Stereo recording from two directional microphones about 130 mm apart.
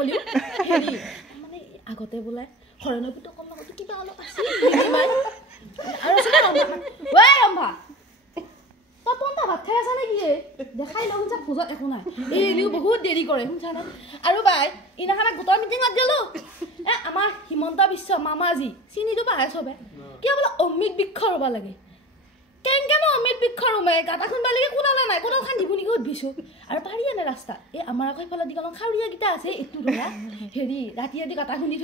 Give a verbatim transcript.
হেৰি মানে আগতে বোলে হৰণৰ পিটো কম আগতে কিবা অলপ আছিল আৰু সে ওই ৰম্ভা তো পন্তা ভাত খাই আছা নেকি দেখাই ন হুনছা ভোজত একো নাই এই নিউ বহুত দেৰি কৰে হুনছা না আৰু বাই ইনাখানা গোটৰ মিটিংত গেলো এ আমাৰ হিমন্ত বিশ্ব মামাজি চিনিটো পাহে সবে কিয় বলে অমিত বৃক্ষ ৰবা লাগে কেন কেন অমিত বৃক্ষ ৰমে গাটা খুনবালিকে কোনালা নাই কোনাল খান দিবনি কত বিছো আৰু পাৰি এনে ৰাস্তা এ আমাৰ আকৌ ইফালে দিগন খাউৰিয়া গিটা আছে এটু ধৰা হেৰি ৰাতি ৰাতি গাটা খুনি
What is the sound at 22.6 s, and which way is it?
A woman's voice, 45° left (ahead or behind).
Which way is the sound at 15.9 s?
45° left (ahead or behind).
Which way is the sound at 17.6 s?
50° left (ahead or behind).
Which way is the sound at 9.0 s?
40° left (ahead or behind).